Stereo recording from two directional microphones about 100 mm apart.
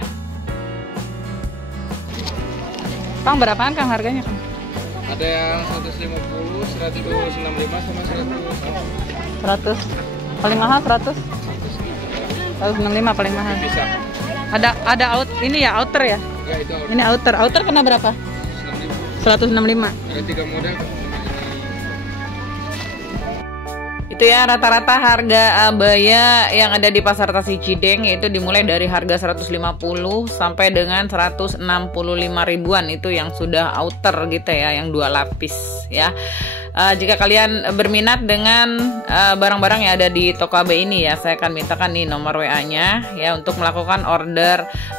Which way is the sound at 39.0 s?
20° left (ahead or behind).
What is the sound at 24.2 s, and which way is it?
Speech, 25° left (ahead or behind).